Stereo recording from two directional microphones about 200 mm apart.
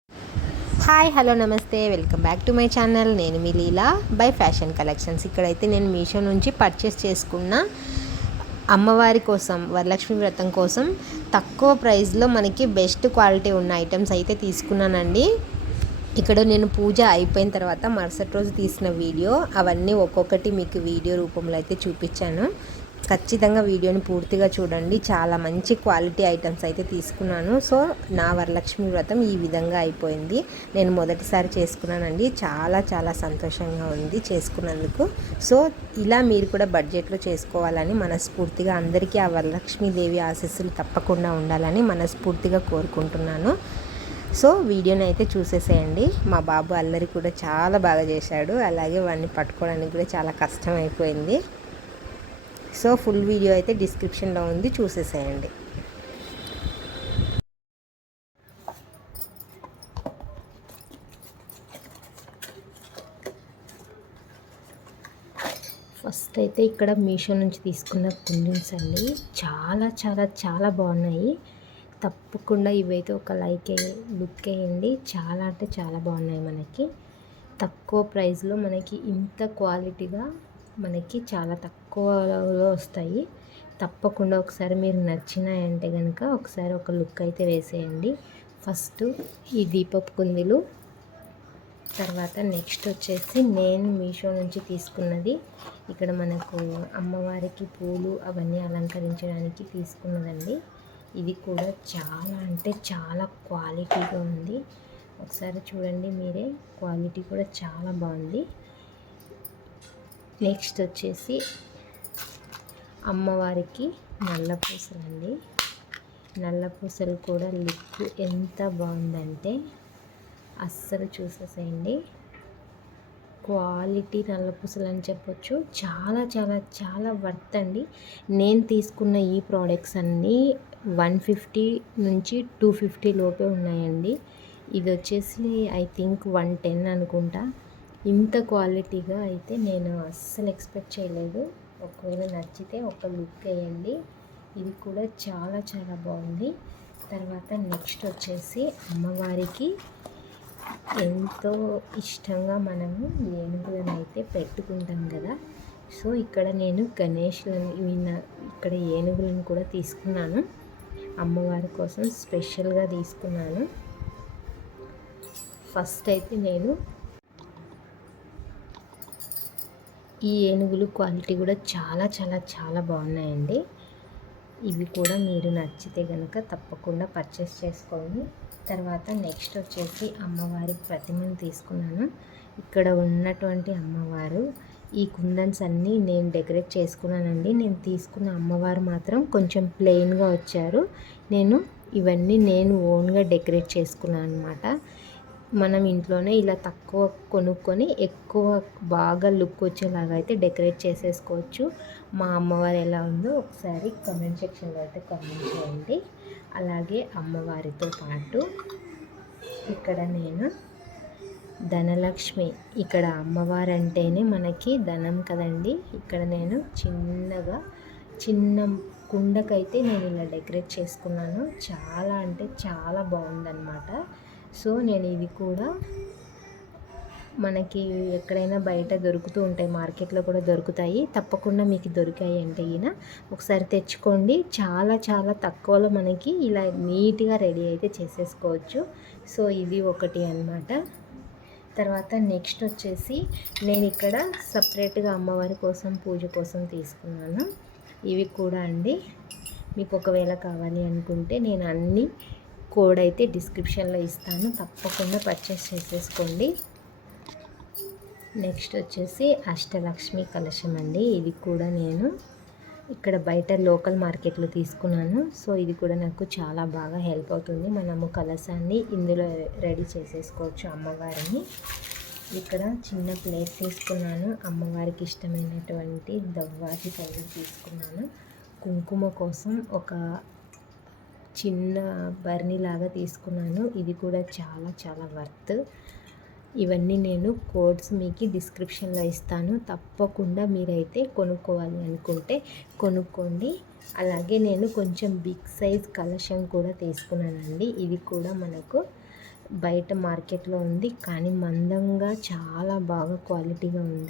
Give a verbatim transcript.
Hi hello నమస్తే, welcome back to my channel. నేను మీ లీలా by fashion collections. ఇక్కడైతే నేను మీషో నుంచి పర్చేస్ చేసుకున్న అమ్మవారి కోసం వరలక్ష్మి వ్రతం కోసం తక్కువ ప్రైస్లో మనకి బెస్ట్ క్వాలిటీ ఉన్న ఐటమ్స్ అయితే తీసుకున్నానండి. ఇక్కడ నేను పూజ అయిపోయిన తర్వాత మరుసటి రోజు తీసిన వీడియో అవన్నీ ఒక్కొక్కటి మీకు వీడియో రూపంలో అయితే చూపించాను. ఖచ్చితంగా వీడియోని పూర్తిగా చూడండి. చాలా మంచి క్వాలిటీ ఐటమ్స్ అయితే తీసుకున్నాను. సో నా వరలక్ష్మి వ్రతం ఈ విధంగా అయిపోయింది. నేను మొదటిసారి చేసుకున్నానండి. చాలా చాలా సంతోషంగా ఉంది చేసుకున్నందుకు. సో ఇలా మీరు కూడా బడ్జెట్లో చేసుకోవాలని మనస్ఫూర్తిగా, అందరికీ ఆ వరలక్ష్మీదేవి ఆశీస్సులు తప్పకుండా ఉండాలని మనస్ఫూర్తిగా కోరుకుంటున్నాను. సో వీడియోని అయితే చూసేసేయండి. మా బాబు అల్లరి కూడా చాలా బాగా చేశాడు. అలాగే వాడిని పట్టుకోవడానికి కూడా చాలా కష్టం అయిపోయింది. సో ఫుల్ వీడియో అయితే డిస్క్రిప్షన్లో ఉంది, చూసేసేయండి. ఫస్ట్ అయితే ఇక్కడ మీషో నుంచి తీసుకున్న కుందన్స్ అండి. చాలా చాలా చాలా బాగున్నాయి. తప్పకుండా ఇవైతే ఒక లైక్ లుక్ వేయండి. చాలా అంటే చాలా బాగున్నాయి. మనకి తక్కువ ప్రైస్లో మనకి ఇంత క్వాలిటీగా మనకి చాలా తక్కువలో వస్తాయి. తప్పకుండా ఒకసారి మీరు నచ్చినాయంటే కనుక ఒకసారి ఒక లుక్ అయితే వేసేయండి. ఫస్ట్ ఈ దీపపు కుందులు, తర్వాత నెక్స్ట్ వచ్చేసి నేను మీషో నుంచి తీసుకున్నది ఇక్కడ మనకు అమ్మవారికి పూలు అవన్నీ అలంకరించడానికి తీసుకున్నదండి. ఇది కూడా చాలా అంటే చాలా క్వాలిటీగా ఉంది. ఒకసారి చూడండి మీరే, క్వాలిటీ కూడా చాలా బాగుంది. నెక్స్ట్ వచ్చేసి అమ్మవారికి నల్ల పూసలు అండి. నల్ల పూసలు కూడా లుక్ ఎంత బాగుందంటే అస్సలు చూసేసేయండి. క్వాలిటీ నల్ల పూసలు అని చెప్పొచ్చు. చాలా చాలా చాలా వర్త్ అండి. నేను తీసుకున్న ఈ ప్రోడక్ట్స్ అన్నీ వన్ ఫిఫ్టీ నుంచి టూ ఫిఫ్టీ లోపే ఉన్నాయండి. ఇది వచ్చేసి ఐ థింక్ వన్ టెన్ అనుకుంటా. ఇంత క్వాలిటీగా అయితే నేను అస్సలు ఎక్స్పెక్ట్ చేయలేదు. ఒకవేళ నచ్చితే ఒక లుక్ వేయండి. ఇది కూడా చాలా చాలా బాగుంది. తర్వాత నెక్స్ట్ వచ్చేసి అమ్మవారికి ఎంతో ఇష్టంగా మనము ఏనుగులను అయితే పెట్టుకుంటాం కదా. సో ఇక్కడ నేను గణేష్లను ఇక్కడ ఏనుగులను కూడా తీసుకున్నాను. అమ్మవారి కోసం స్పెషల్గా తీసుకున్నాను. ఫస్ట్ అయితే నేను ఈ ఏనుగులు క్వాలిటీ కూడా చాలా చాలా చాలా బాగున్నాయండి. ఇవి కూడా మీరు నచ్చితే కనుక తప్పకుండా పర్చేస్ చేసుకోండి. తర్వాత నెక్స్ట్ వచ్చేసి అమ్మవారి ప్రతిమను తీసుకున్నాను. ఇక్కడ ఉన్నటువంటి అమ్మవారు ఈ కుందన్స్ అన్నీ నేను డెకరేట్ చేసుకున్నానండి. నేను తీసుకున్న అమ్మవారు మాత్రం కొంచెం ప్లెయిన్గా వచ్చారు. నేను ఇవన్నీ నేను ఓన్గా డెకరేట్ చేసుకున్నాను అనమాట. మనం ఇంట్లోనే ఇలా తక్కువ కొనుక్కొని ఎక్కువ బాగా లుక్ వచ్చేలాగా అయితే డెకరేట్ చేసేసుకోవచ్చు. మా అమ్మవారు ఎలా ఉందో ఒకసారి కామెంట్ సెక్షన్లో అయితే కామెంట్ చేయండి. అలాగే అమ్మవారితో పాటు ఇక్కడ నేను ధనలక్ష్మి, ఇక్కడ అమ్మవారు అంటేనే మనకి ధనం కదండి. ఇక్కడ నేను చిన్నగా చిన్న కుండకైతే నేను ఇలా డెకరేట్ చేసుకున్నాను. చాలా అంటే చాలా బాగుందన్నమాట. సో నేను ఇవి కూడా మనకి ఎక్కడైనా బయట దొరుకుతూ ఉంటాయి, మార్కెట్లో కూడా దొరుకుతాయి. తప్పకుండా మీకు దొరికాయి అంటే ఈయన ఒకసారి తెచ్చుకోండి. చాలా చాలా తక్కువలో మనకి ఇలా నీట్గా రెడీ అయితే చేసేసుకోవచ్చు. సో ఇది ఒకటి అన్నమాట. తర్వాత నెక్స్ట్ వచ్చేసి నేను ఇక్కడ సపరేట్గా అమ్మవారి కోసం పూజ కోసం తీసుకున్నాను. ఇవి కూడా అండి మీకు ఒకవేళ కావాలి అనుకుంటే నేను అన్ని కోడ్ అయితే డిస్క్రిప్షన్లో ఇస్తాను, తప్పకుండా పర్చేస్ చేసేసుకోండి. నెక్స్ట్ వచ్చేసి అష్టలక్ష్మి కలశం అండి. ఇది కూడా నేను ఇక్కడ బయట లోకల్ మార్కెట్లో తీసుకున్నాను. సో ఇది కూడా నాకు చాలా బాగా హెల్ప్ అవుతుంది. మనము కలశాన్ని ఇందులో రెడీ చేసేసుకోవచ్చు అమ్మవారిని. ఇక్కడ చిన్న ప్లేట్ తీసుకున్నాను. అమ్మవారికి ఇష్టమైనటువంటి దవ్వాకి పౌడర్ తీసుకున్నాను. కుంకుమ కోసం ఒక చిన్న బర్నీలాగా తీసుకున్నాను. ఇది కూడా చాలా చాలా వర్త్. ఇవన్నీ నేను కోడ్స్ మీకు డిస్క్రిప్షన్లో ఇస్తాను, తప్పకుండా మీరైతే కొనుక్కోవాలి అనుకుంటే కొనుక్కోండి. అలాగే నేను కొంచెం బిగ్ సైజ్ కలశం కూడా తీసుకున్నానండి. ఇది కూడా మనకు బయట మార్కెట్లో ఉంది, కానీ మందంగా చాలా బాగా క్వాలిటీగా ఉంది.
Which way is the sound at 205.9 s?
50° left (ahead or behind).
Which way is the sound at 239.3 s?
55° left (ahead or behind).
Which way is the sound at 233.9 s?
55° left (ahead or behind).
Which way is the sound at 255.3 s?
50° left (ahead or behind).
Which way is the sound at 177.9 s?
30° left (ahead or behind).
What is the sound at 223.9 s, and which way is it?
A woman's voice, 50° left (ahead or behind).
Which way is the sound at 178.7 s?
55° left (ahead or behind).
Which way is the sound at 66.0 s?
50° left (ahead or behind).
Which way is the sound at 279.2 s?
55° left (ahead or behind).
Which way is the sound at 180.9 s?
50° left (ahead or behind).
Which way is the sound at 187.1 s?
55° left (ahead or behind).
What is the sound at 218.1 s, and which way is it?
A woman's voice, 55° left (ahead or behind).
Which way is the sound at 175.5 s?
55° left (ahead or behind).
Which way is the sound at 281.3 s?
50° left (ahead or behind).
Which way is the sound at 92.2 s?
45° left (ahead or behind).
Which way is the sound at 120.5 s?
50° left (ahead or behind).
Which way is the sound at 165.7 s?
55° left (ahead or behind).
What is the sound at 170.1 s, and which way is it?
Speech, 50° left (ahead or behind).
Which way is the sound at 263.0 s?
55° left (ahead or behind).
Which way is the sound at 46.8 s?
15° right (ahead or behind).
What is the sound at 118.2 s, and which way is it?
Speech, 55° left (ahead or behind).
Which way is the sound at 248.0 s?
50° left (ahead or behind).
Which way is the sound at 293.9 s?
50° left (ahead or behind).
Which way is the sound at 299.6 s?
55° left (ahead or behind).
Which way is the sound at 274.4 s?
55° left (ahead or behind).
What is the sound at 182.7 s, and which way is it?
Speech, 55° left (ahead or behind).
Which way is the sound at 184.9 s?
55° left (ahead or behind).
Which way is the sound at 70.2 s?
55° left (ahead or behind).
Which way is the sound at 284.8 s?
55° left (ahead or behind).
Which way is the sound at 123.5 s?
50° left (ahead or behind).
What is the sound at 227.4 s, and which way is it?
A woman's voice, 55° left (ahead or behind).